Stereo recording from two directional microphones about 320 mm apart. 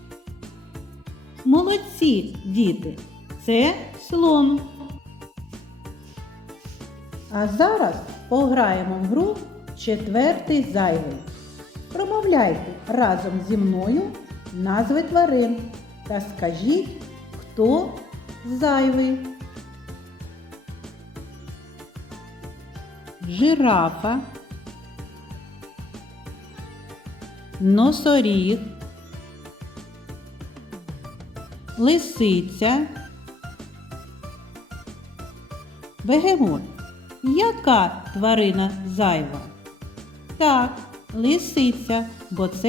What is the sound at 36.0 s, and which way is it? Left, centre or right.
Speech, centre.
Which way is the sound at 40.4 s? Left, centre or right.
Centre.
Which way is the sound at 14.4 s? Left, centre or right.
Centre.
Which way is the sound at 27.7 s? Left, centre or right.
Centre.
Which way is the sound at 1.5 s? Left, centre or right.
Centre.